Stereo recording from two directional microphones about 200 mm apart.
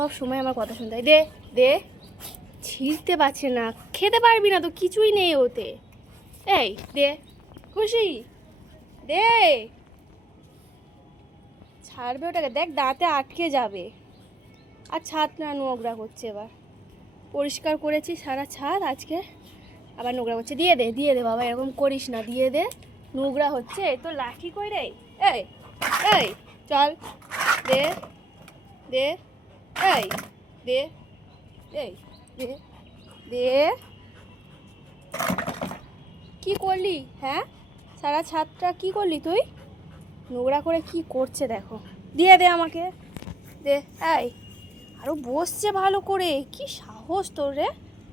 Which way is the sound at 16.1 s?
10° right (ahead or behind).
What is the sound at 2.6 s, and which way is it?
A woman's voice, 15° right (ahead or behind).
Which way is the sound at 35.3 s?
30° left (ahead or behind).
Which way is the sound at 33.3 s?
10° right (ahead or behind).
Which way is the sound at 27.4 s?
5° right (ahead or behind).